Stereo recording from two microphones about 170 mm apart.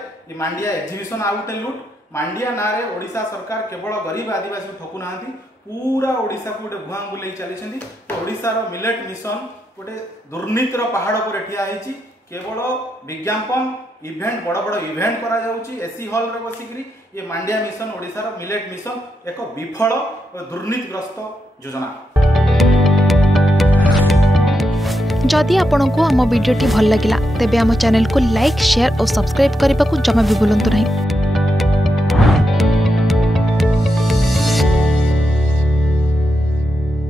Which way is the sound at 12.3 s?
15° left (ahead or behind).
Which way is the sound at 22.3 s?
Centre (ahead or behind).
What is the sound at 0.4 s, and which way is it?
Speech, 20° left (ahead or behind).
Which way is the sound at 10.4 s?
15° left (ahead or behind).